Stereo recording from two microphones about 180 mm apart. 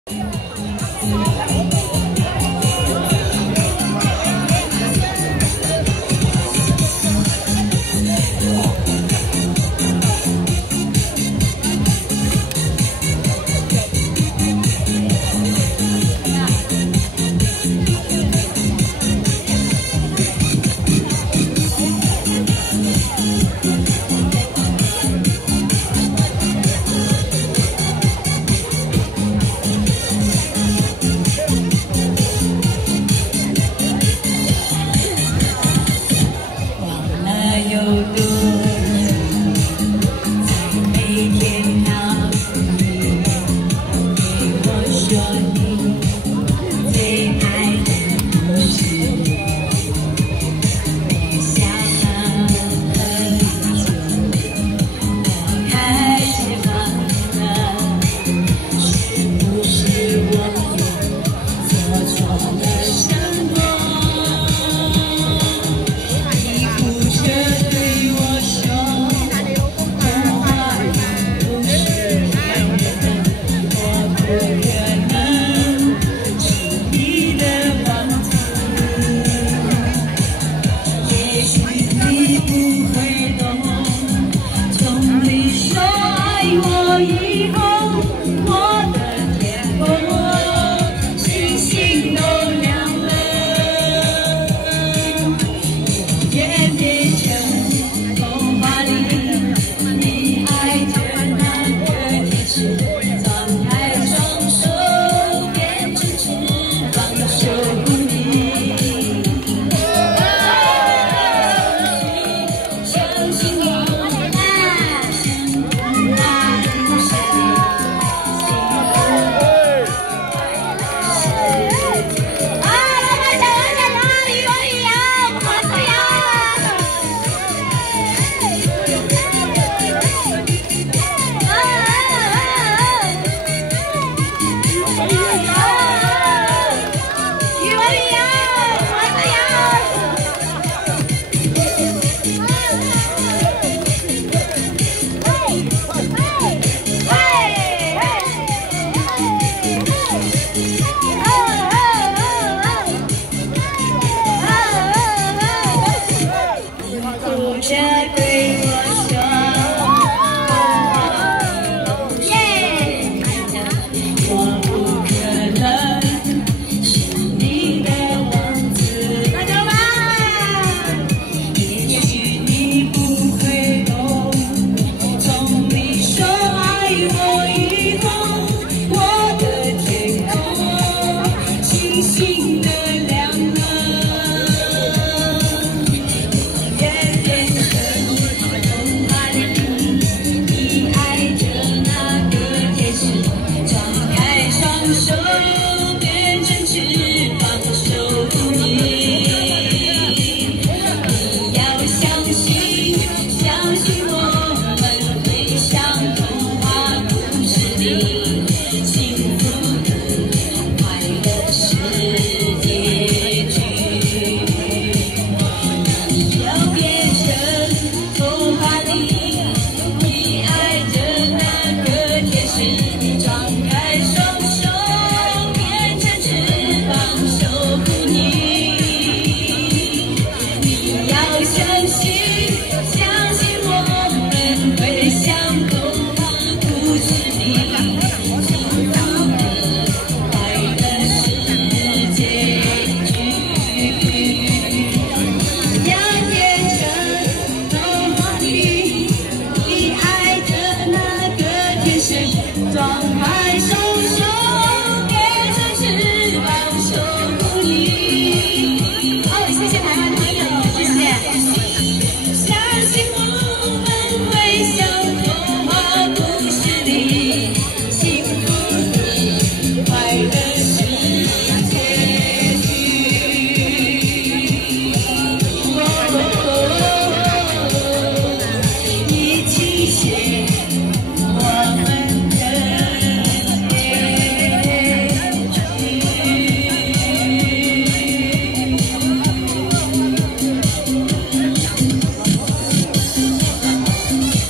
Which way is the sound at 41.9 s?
15° right (ahead or behind).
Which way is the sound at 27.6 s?
40° right (ahead or behind).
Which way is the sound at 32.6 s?
20° right (ahead or behind).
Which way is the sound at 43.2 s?
40° right (ahead or behind).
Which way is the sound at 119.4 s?
60° right (ahead or behind).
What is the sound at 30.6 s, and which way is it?
Music, 15° right (ahead or behind).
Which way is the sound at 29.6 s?
40° right (ahead or behind).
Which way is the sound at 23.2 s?
15° right (ahead or behind).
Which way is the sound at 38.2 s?
20° right (ahead or behind).